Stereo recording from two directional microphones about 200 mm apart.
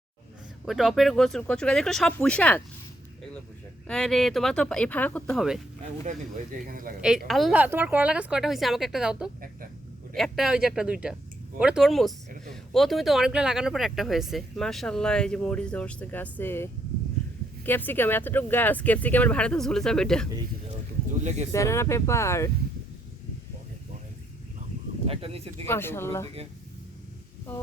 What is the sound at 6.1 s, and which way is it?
Speech, 40° right (ahead or behind).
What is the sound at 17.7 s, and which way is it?
Speech, 10° left (ahead or behind).